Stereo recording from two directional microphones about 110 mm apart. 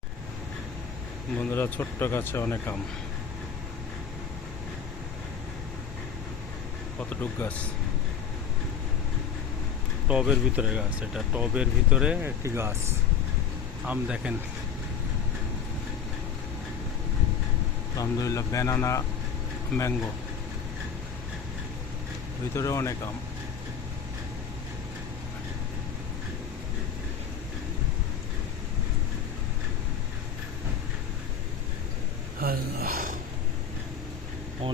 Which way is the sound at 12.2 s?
20° right (ahead or behind).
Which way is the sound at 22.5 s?
30° left (ahead or behind).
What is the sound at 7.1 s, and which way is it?
Speech, 15° left (ahead or behind).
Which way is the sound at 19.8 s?
25° left (ahead or behind).